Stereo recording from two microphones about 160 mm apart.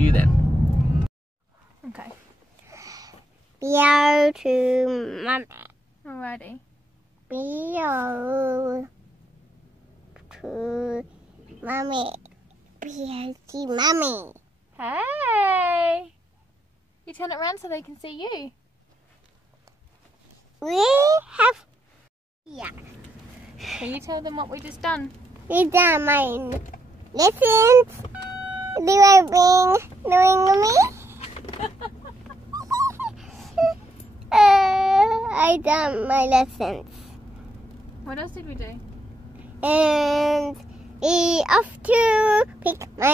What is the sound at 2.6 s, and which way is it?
Babbling, 20° right (ahead or behind).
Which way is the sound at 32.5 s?
20° right (ahead or behind).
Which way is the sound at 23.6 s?
5° right (ahead or behind).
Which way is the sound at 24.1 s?
25° right (ahead or behind).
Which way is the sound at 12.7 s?
50° right (ahead or behind).